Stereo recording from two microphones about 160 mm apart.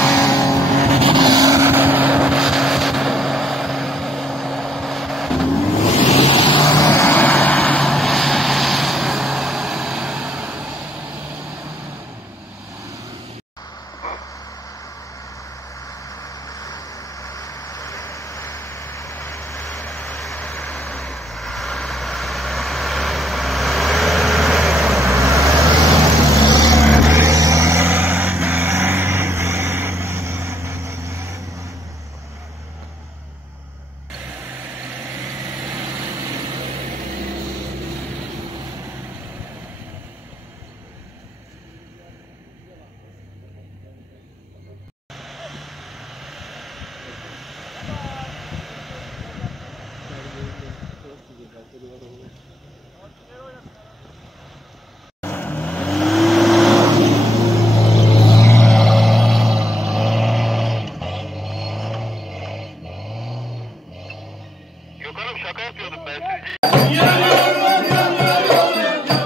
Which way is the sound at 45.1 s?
Centre (ahead or behind).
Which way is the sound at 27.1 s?
20° right (ahead or behind).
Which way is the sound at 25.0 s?
20° right (ahead or behind).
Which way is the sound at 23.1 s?
Centre (ahead or behind).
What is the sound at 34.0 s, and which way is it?
Vehicle, 10° right (ahead or behind).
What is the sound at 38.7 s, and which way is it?
Vehicle, 20° right (ahead or behind).